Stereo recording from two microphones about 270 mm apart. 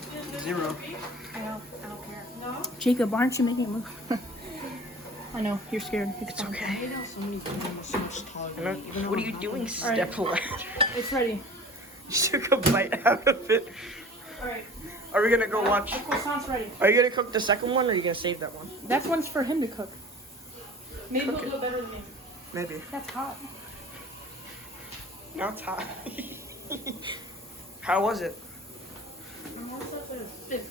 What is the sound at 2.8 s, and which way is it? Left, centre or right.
Speech, centre.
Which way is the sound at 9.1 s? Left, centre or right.
Centre.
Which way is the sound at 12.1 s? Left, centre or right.
Centre.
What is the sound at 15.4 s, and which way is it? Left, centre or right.
Speech, centre.